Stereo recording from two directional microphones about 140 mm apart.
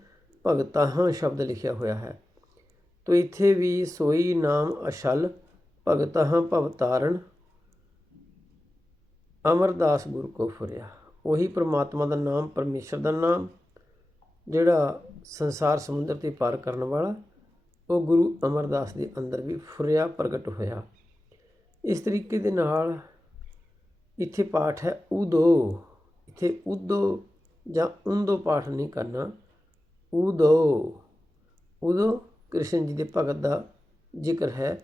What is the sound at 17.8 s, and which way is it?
Speech, 25° right (ahead or behind).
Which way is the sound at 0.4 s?
25° right (ahead or behind).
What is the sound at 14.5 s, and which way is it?
Speech, 20° right (ahead or behind).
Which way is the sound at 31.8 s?
25° right (ahead or behind).